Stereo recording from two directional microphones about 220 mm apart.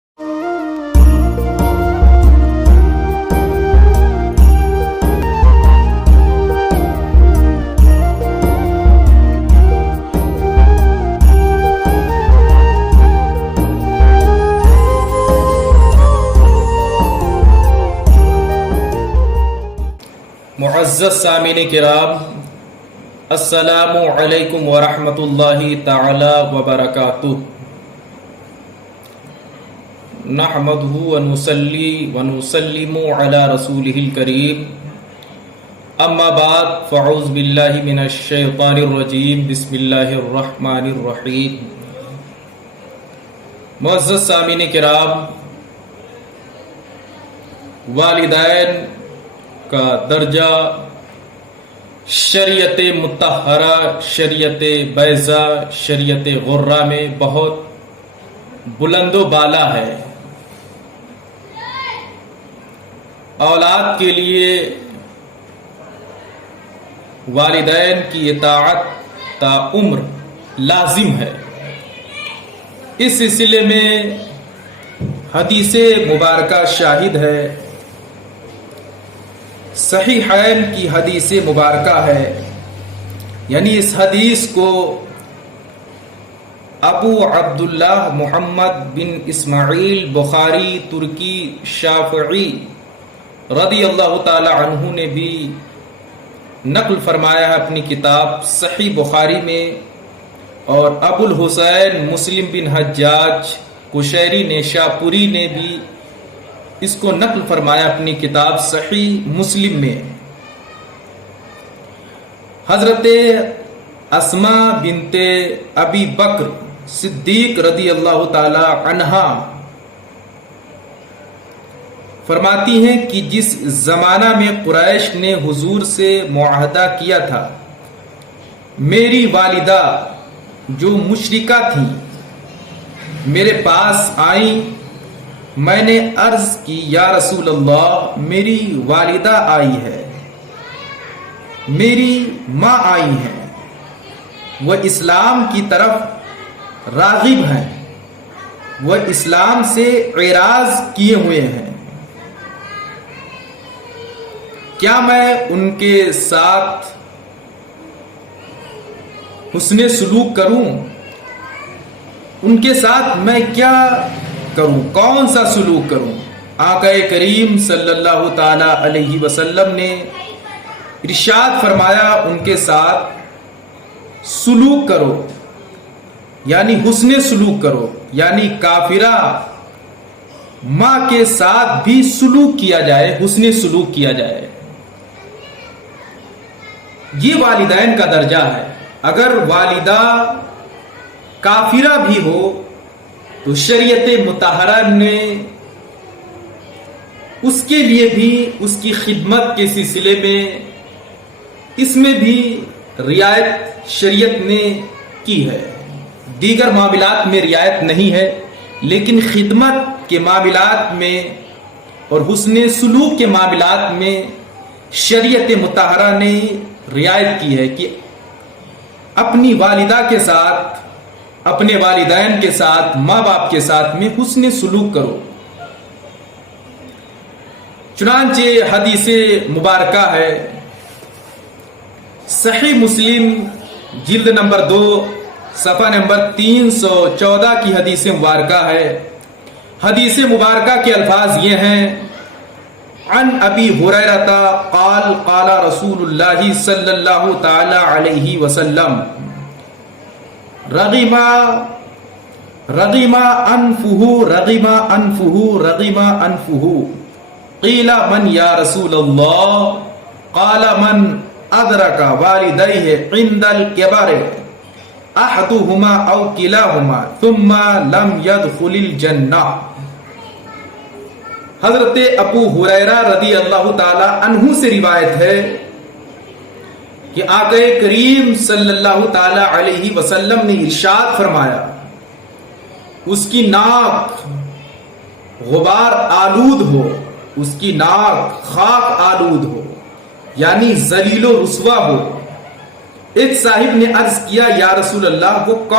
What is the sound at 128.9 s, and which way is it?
A man's voice, 55° right (ahead or behind).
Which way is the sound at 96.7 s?
50° right (ahead or behind).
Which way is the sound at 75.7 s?
50° right (ahead or behind).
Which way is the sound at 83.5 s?
50° right (ahead or behind).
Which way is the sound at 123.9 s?
55° right (ahead or behind).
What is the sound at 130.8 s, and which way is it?
Speech, 55° right (ahead or behind).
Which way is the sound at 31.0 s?
50° right (ahead or behind).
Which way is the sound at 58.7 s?
50° right (ahead or behind).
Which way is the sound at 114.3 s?
55° right (ahead or behind).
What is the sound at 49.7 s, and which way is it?
A man's voice, 50° right (ahead or behind).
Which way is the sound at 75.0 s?
15° right (ahead or behind).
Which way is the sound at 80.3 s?
55° right (ahead or behind).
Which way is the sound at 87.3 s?
50° right (ahead or behind).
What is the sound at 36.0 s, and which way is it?
A man's voice, 50° right (ahead or behind).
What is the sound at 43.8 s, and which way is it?
A man's voice, 50° right (ahead or behind).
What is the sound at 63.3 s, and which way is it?
A man's voice, 50° right (ahead or behind).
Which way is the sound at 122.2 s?
50° right (ahead or behind).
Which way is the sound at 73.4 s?
50° right (ahead or behind).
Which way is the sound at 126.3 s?
50° right (ahead or behind).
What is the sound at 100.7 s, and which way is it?
A man's voice, 50° right (ahead or behind).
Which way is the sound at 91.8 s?
50° right (ahead or behind).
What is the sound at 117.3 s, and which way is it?
Speech, 50° right (ahead or behind).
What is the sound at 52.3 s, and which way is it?
A man's voice, 50° right (ahead or behind).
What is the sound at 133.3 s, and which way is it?
Speech, 50° right (ahead or behind).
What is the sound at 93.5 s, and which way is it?
A man's voice, 50° right (ahead or behind).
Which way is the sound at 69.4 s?
50° right (ahead or behind).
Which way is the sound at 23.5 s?
50° right (ahead or behind).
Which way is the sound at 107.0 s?
50° right (ahead or behind).